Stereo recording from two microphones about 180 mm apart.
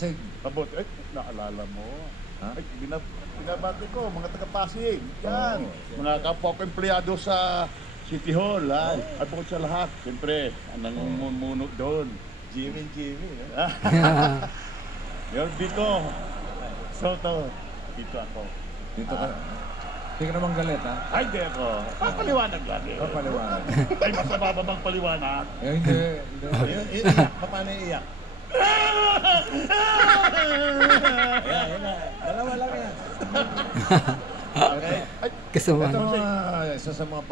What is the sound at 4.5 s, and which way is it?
A man's voice, 20° right (ahead or behind).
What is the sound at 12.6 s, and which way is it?
Speech, 60° right (ahead or behind).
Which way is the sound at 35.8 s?
20° right (ahead or behind).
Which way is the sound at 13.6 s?
20° right (ahead or behind).